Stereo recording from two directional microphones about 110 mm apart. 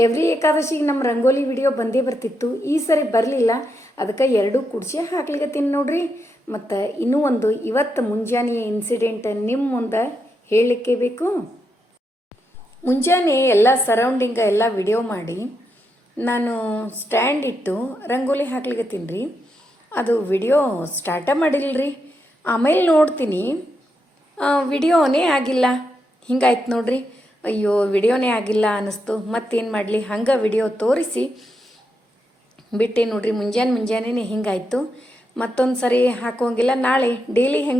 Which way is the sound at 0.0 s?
25° left (ahead or behind).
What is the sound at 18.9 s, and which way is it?
A woman's voice, 20° left (ahead or behind).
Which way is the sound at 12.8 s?
20° left (ahead or behind).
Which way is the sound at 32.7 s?
15° left (ahead or behind).